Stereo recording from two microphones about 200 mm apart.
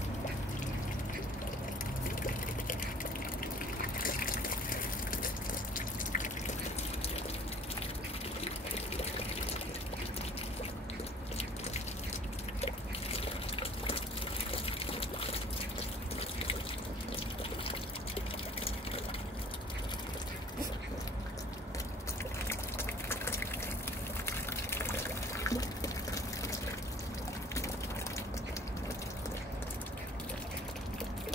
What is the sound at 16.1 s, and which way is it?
Water, 30° left (ahead or behind).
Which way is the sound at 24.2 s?
10° left (ahead or behind).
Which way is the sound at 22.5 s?
10° left (ahead or behind).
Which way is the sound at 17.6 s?
30° left (ahead or behind).